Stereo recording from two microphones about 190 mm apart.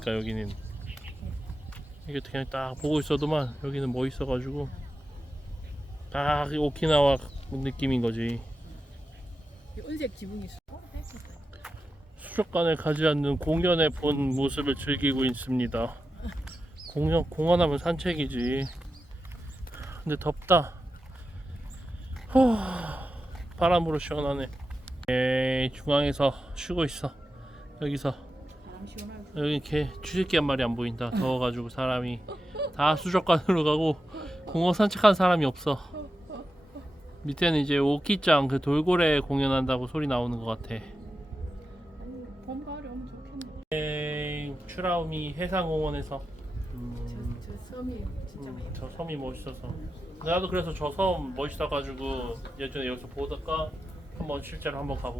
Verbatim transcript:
그러니까 여기는 이게 그냥 딱 보고 있어도만 여기는 뭐 있어가지고 딱 오키나와 느낌인 거지. 은색 지붕이 수족관을 가지 않는 공연에 본 모습을 즐기고 있습니다. 공연, 공원하면 산책이지. 근데 덥다. 후, 바람으로 시원하네. 에이, 중앙에서 쉬고 있어. 여기서 여기 개 쥐새끼 한 마리 안 보인다. 더워가지고 사람이 다 수족관으로 가고 공원 산책하는 사람이 없어. 밑에는 이제 오키짱 그 돌고래 공연한다고 소리 나오는 것 같아. 봄 가을에 오면 좋겠네. 에이, 추라우미 해상공원에서 음, 저, 저 섬이 진짜 음, 저 섬이 멋있어서 나도 그래서 저 섬 멋있어가지고 예전에 여기서 보다가 한번 실제로 한번 가보고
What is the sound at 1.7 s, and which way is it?
Speech, centre (ahead or behind).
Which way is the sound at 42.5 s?
65° right (ahead or behind).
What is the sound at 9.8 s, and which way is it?
Speech, 70° left (ahead or behind).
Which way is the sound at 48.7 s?
10° right (ahead or behind).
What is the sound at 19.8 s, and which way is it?
Speech, 10° right (ahead or behind).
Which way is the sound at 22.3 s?
5° right (ahead or behind).